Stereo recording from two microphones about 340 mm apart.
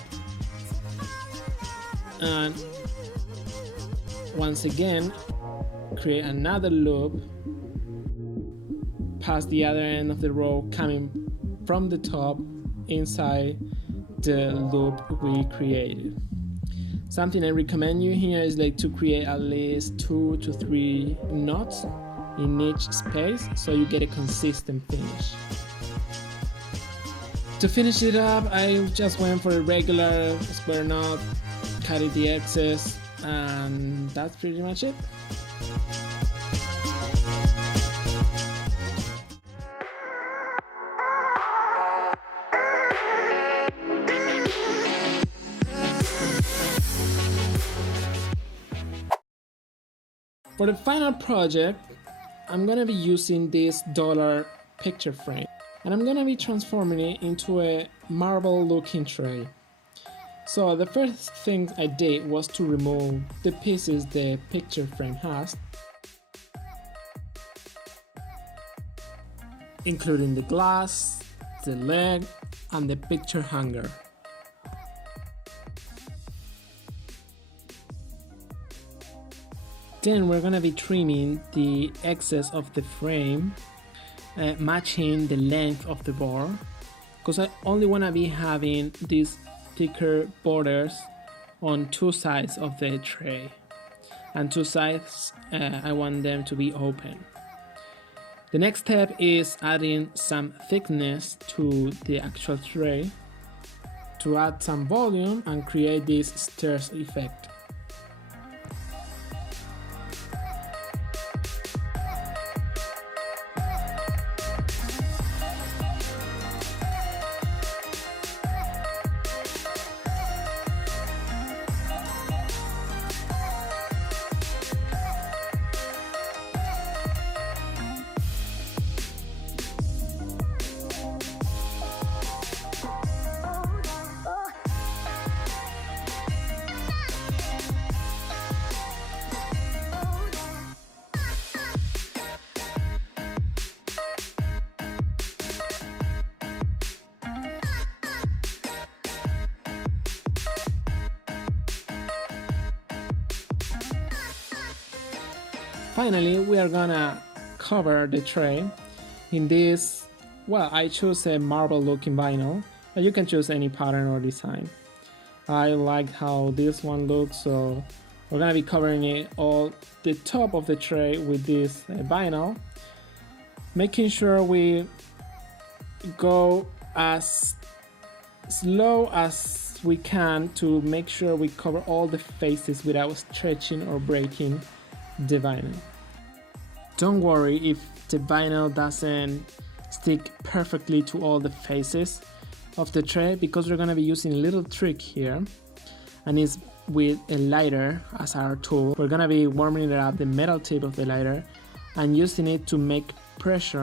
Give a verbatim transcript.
And once again, create another loop past the other end of the row, coming from the top inside the loop we created. Something I recommend you here is like to create at least two to three knots in each space so you get a consistent finish. To finish it up, I just went for a regular square knot, cut it the excess, and that's pretty much it. For the final project, I'm gonna be using this dollar picture frame, and I'm gonna be transforming it into a marble looking tray. So the first thing I did was to remove the pieces the picture frame has, including the glass, the leg, and the picture hanger. Then we're gonna be trimming the excess of the frame, uh, matching the length of the board, because I only wanna be having these thicker borders on two sides of the tray, and two sides uh, I want them to be open. The next step is adding some thickness to the actual tray to add some volume and create this stairs effect. Finally, we are gonna cover the tray in this, well, I chose a marble looking vinyl, but you can choose any pattern or design. I like how this one looks, so we're gonna be covering it all the top of the tray with this uh, vinyl, making sure we go as slow as we can to make sure we cover all the faces without stretching or breaking the vinyl. Don't worry if the vinyl doesn't stick perfectly to all the faces of the tray, because we're going to be using a little trick here, and it's with a lighter as our tool. We're going to be warming it up, the metal tip of the lighter, and using it to make pressure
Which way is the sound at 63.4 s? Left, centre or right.
Centre.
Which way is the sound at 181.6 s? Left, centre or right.
Centre.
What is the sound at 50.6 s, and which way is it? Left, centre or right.
Speech, centre.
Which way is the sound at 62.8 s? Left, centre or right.
Centre.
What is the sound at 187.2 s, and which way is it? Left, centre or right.
Speech, centre.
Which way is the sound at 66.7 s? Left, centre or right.
Centre.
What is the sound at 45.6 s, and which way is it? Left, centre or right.
Music, centre.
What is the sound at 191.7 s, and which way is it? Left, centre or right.
Speech, centre.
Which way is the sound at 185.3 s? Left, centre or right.
Centre.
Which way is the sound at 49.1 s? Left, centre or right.
Centre.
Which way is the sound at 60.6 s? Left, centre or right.
Centre.